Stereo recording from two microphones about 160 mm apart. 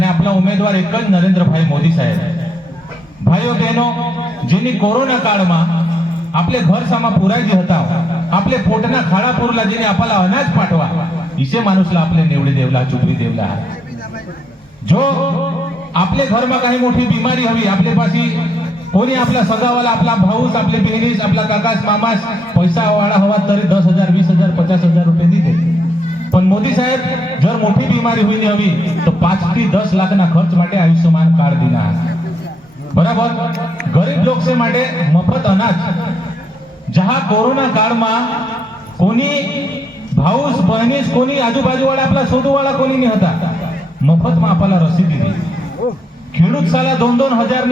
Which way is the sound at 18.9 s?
30° left (ahead or behind).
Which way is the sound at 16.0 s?
30° left (ahead or behind).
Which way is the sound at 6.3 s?
30° left (ahead or behind).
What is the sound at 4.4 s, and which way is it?
A man's voice, 30° left (ahead or behind).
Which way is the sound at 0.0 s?
30° left (ahead or behind).